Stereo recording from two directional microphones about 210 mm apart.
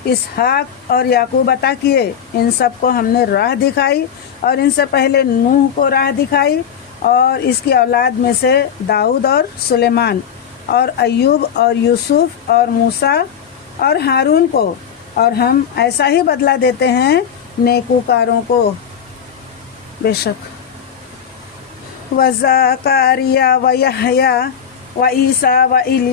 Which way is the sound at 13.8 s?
50° left (ahead or behind).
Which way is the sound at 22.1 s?
45° left (ahead or behind).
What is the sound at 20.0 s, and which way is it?
Speech, 50° left (ahead or behind).